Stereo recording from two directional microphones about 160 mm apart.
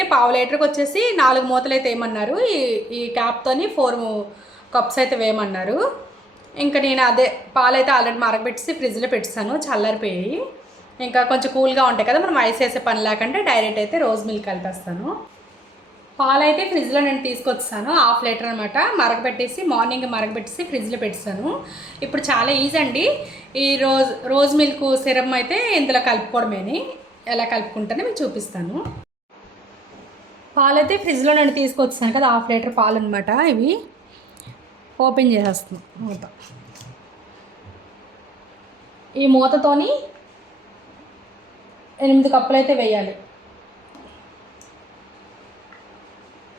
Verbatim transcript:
పావు లీటర్కి వచ్చేసి నాలుగు మూతలు అయితే వేయమన్నారు. ఈ ఈ క్యాప్తోని ఫోర్ కప్స్ అయితే వేయమన్నారు. ఇంకా నేను అదే పాలు అయితే ఆల్రెడీ మరగబెట్టి ఫ్రిడ్జ్లో పెట్టాను, చల్లారిపోయాయి. ఇంకా కొంచెం కూల్గా ఉంటాయి కదా, మనం ఐస్ వేసే పని లేకుంటే డైరెక్ట్ అయితే రోజ్ మిల్క్ కలిపేస్తాను. పాలు అయితే ఫ్రిడ్జ్లో నేను తీసుకొచ్చాను, హాఫ్ లీటర్ అనమాట. మరగబెట్టేసి మార్నింగ్ మరగబెట్టేసి ఫ్రిడ్జ్లో పెట్టాను. ఇప్పుడు చాలా ఈజీ అండి. ఈ రోజ్ రోజ్ మిల్క్ సిరప్ అయితే ఇందులో కలుపుకోవడమేని, ఎలా కలుపుకుంటానో మీకు చూపిస్తాను. పాలు అయితే ఫ్రిడ్జ్లో నేను తీసుకొచ్చాను కదా, హాఫ్ లీటర్ పాలు అనమాట. ఇవి ఓపెన్ చేసేస్తున్నాం మూత. ఈ మూతతోని ఎనిమిది కప్పులు అయితే వేయాలి.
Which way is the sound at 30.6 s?
55° right (ahead or behind).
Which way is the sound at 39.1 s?
25° right (ahead or behind).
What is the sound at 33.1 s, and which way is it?
A woman's voice, 90° right.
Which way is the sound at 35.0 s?
90° right.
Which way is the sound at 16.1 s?
5° right (ahead or behind).